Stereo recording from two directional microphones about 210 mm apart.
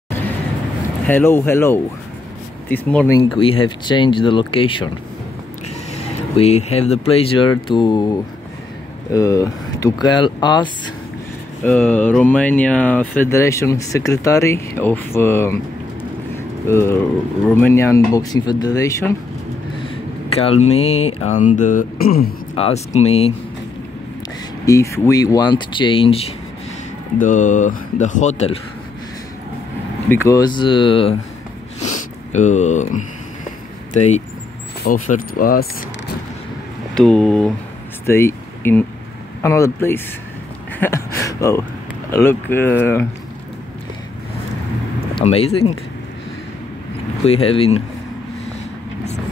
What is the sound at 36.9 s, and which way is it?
Speech, 5° left (ahead or behind).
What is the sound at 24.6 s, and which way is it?
Speech, 15° left (ahead or behind).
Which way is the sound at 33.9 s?
35° left (ahead or behind).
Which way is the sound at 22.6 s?
30° left (ahead or behind).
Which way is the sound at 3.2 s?
25° left (ahead or behind).